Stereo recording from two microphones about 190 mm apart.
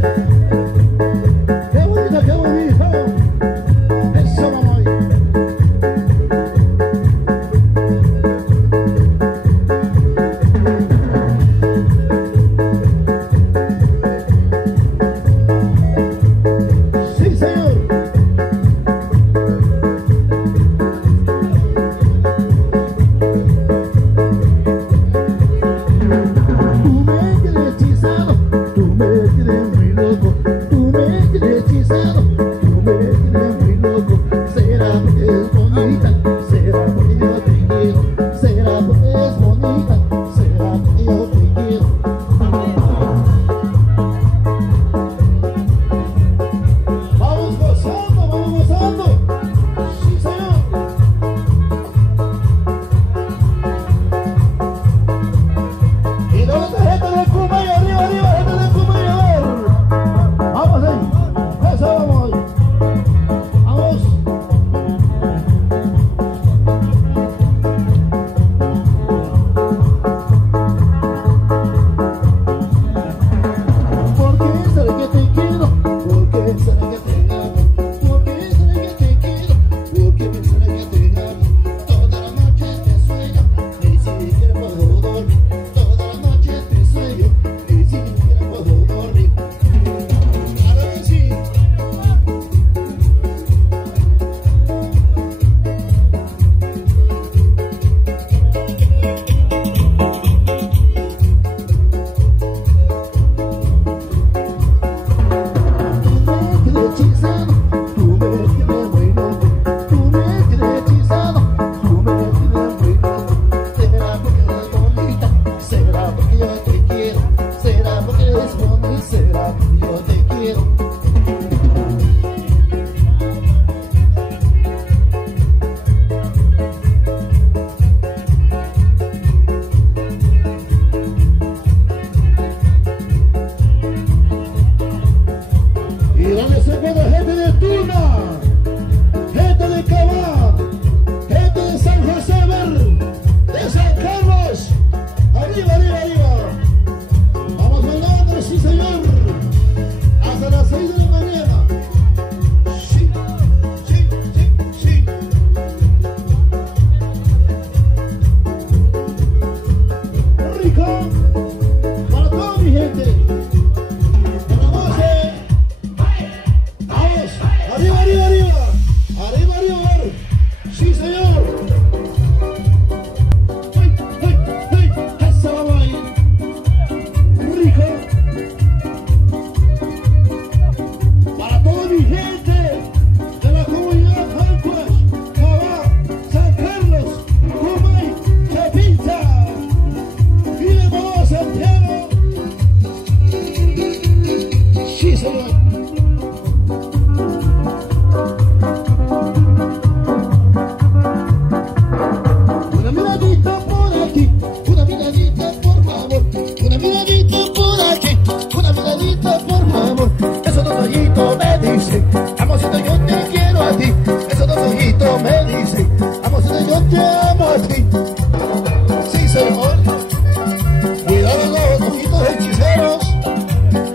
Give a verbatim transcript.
¡Qué bonito, qué bonito! ¡Eso, vamos ahí! ¡Sí, señor!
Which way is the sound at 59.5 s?
10° left (ahead or behind).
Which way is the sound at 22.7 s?
50° right (ahead or behind).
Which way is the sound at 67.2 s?
25° left (ahead or behind).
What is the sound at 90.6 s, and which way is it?
Music, 55° right (ahead or behind).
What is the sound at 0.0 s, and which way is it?
Music, 60° right (ahead or behind).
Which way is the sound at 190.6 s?
50° right (ahead or behind).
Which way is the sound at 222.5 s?
Centre (ahead or behind).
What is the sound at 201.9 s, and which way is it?
Music, 10° left (ahead or behind).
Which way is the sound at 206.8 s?
45° right (ahead or behind).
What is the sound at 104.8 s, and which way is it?
Music, 20° left (ahead or behind).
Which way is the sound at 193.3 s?
55° right (ahead or behind).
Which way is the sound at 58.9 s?
5° right (ahead or behind).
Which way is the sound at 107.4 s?
15° right (ahead or behind).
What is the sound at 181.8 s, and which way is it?
Music, 50° right (ahead or behind).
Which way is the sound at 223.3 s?
45° right (ahead or behind).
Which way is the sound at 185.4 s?
50° right (ahead or behind).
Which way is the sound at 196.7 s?
15° left (ahead or behind).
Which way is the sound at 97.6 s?
50° right (ahead or behind).